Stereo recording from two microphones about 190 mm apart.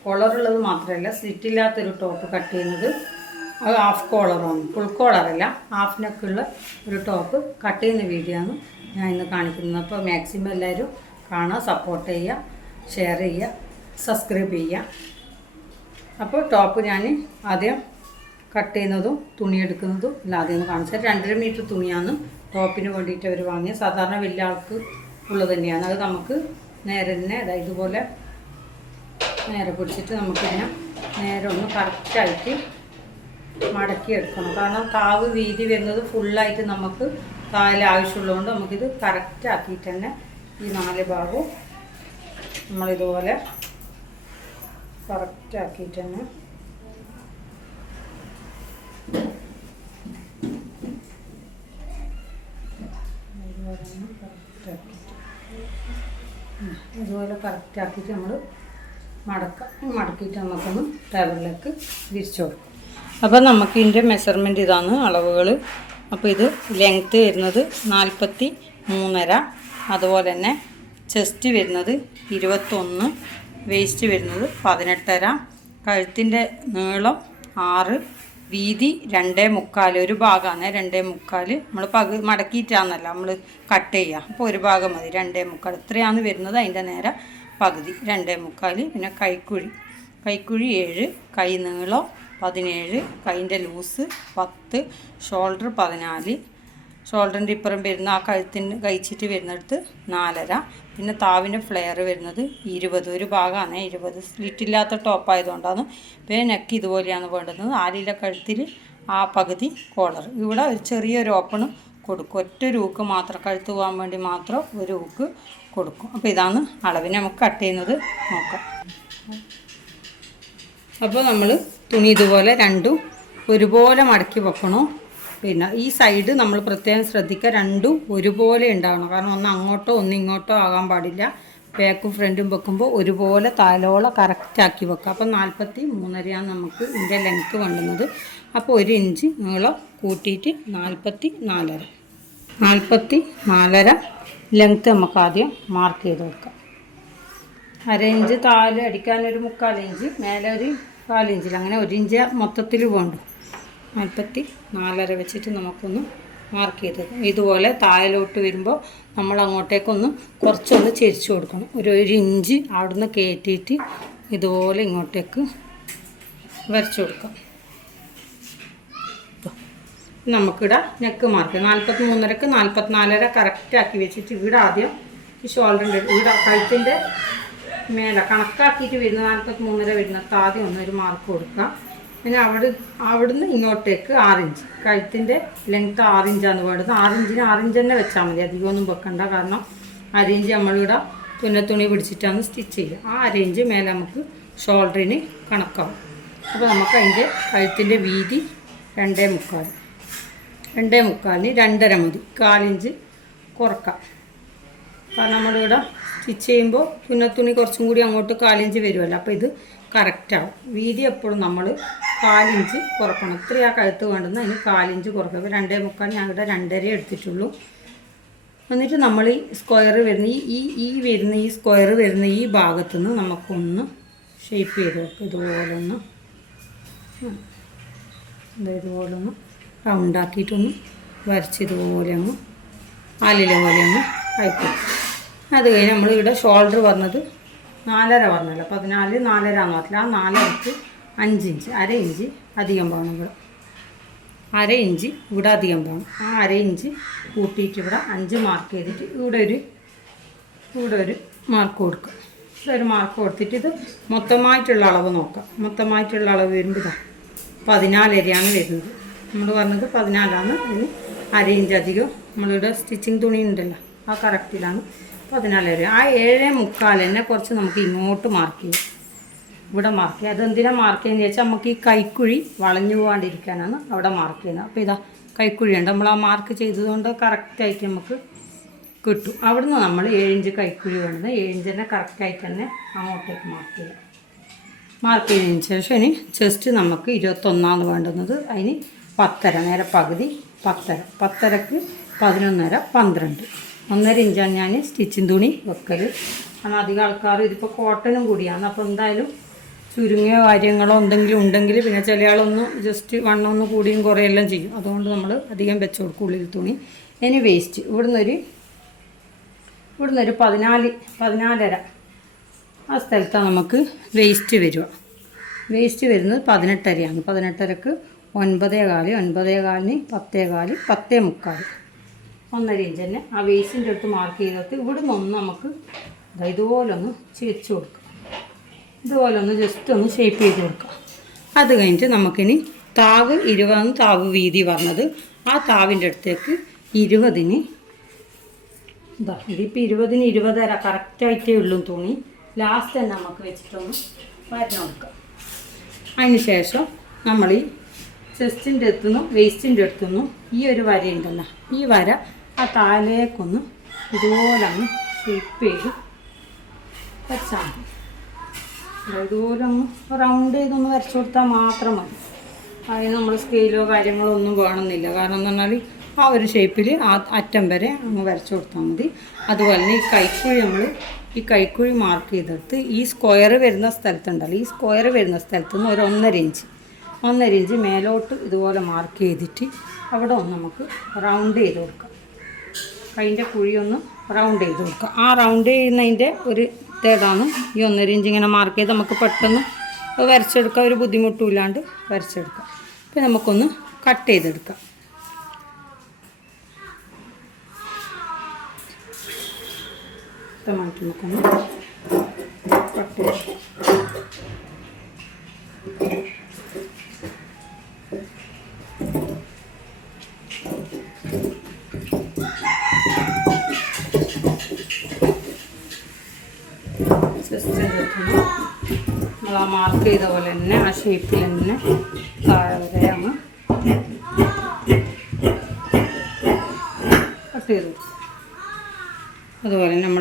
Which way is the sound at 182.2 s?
70° left (ahead or behind).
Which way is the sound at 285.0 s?
60° left (ahead or behind).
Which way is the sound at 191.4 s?
70° left (ahead or behind).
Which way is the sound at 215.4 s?
70° left (ahead or behind).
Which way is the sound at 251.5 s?
65° left (ahead or behind).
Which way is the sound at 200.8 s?
65° left (ahead or behind).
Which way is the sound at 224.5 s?
70° left (ahead or behind).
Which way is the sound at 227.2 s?
50° left (ahead or behind).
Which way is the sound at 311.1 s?
50° left (ahead or behind).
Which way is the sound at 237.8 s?
65° left (ahead or behind).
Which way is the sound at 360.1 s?
60° left (ahead or behind).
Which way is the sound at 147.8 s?
55° left (ahead or behind).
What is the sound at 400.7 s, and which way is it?
Speech, 65° left (ahead or behind).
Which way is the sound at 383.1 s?
60° left (ahead or behind).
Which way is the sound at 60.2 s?
30° right (ahead or behind).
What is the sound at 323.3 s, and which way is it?
Speech, 45° left (ahead or behind).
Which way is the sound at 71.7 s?
25° left (ahead or behind).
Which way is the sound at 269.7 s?
65° left (ahead or behind).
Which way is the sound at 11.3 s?
Centre (ahead or behind).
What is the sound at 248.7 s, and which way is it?
A woman's voice, 70° left (ahead or behind).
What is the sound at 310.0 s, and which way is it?
A woman's voice, 50° left (ahead or behind).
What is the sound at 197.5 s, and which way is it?
Speech, 65° left (ahead or behind).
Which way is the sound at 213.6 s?
70° left (ahead or behind).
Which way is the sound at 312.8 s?
50° left (ahead or behind).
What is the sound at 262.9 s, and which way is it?
A woman's voice, 65° left (ahead or behind).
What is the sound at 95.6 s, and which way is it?
A woman's voice, 25° left (ahead or behind).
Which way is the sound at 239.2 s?
70° left (ahead or behind).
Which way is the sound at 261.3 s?
65° left (ahead or behind).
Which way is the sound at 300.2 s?
60° left (ahead or behind).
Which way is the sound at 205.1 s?
60° left (ahead or behind).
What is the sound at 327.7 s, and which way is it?
Speech, 45° left (ahead or behind).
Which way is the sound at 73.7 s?
25° left (ahead or behind).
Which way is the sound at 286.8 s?
65° left (ahead or behind).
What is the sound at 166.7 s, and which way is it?
A woman's voice, 50° left (ahead or behind).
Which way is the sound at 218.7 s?
70° left (ahead or behind).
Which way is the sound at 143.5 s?
55° left (ahead or behind).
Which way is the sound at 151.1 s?
55° left (ahead or behind).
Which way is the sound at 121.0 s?
55° left (ahead or behind).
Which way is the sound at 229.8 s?
65° left (ahead or behind).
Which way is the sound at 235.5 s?
65° left (ahead or behind).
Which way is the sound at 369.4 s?
60° left (ahead or behind).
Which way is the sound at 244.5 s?
60° left (ahead or behind).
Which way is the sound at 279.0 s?
65° left (ahead or behind).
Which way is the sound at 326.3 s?
50° left (ahead or behind).